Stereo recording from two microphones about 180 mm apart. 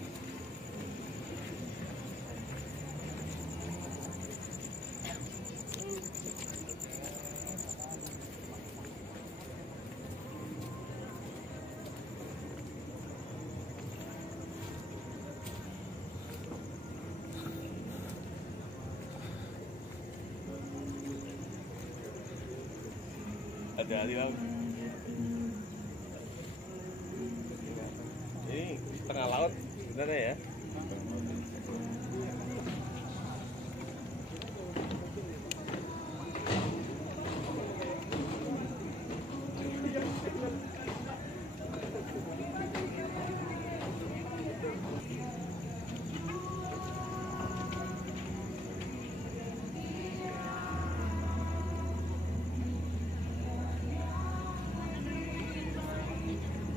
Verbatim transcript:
Hati-hati bang. Ini tengah laut sebenarnya ya.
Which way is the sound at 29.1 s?
40° left (ahead or behind).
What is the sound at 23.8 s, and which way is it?
Speech, 30° left (ahead or behind).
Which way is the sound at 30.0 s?
40° left (ahead or behind).